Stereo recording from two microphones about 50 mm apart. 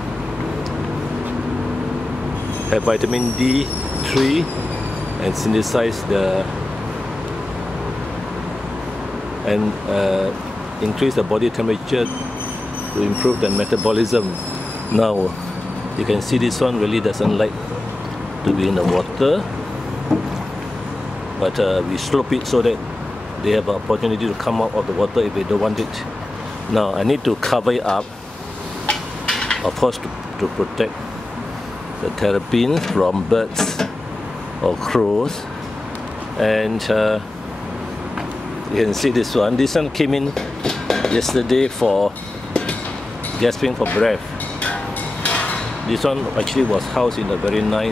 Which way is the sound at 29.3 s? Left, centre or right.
Centre.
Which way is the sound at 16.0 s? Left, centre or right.
Centre.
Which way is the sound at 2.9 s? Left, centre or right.
Centre.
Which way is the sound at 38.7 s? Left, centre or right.
Centre.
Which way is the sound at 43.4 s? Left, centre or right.
Centre.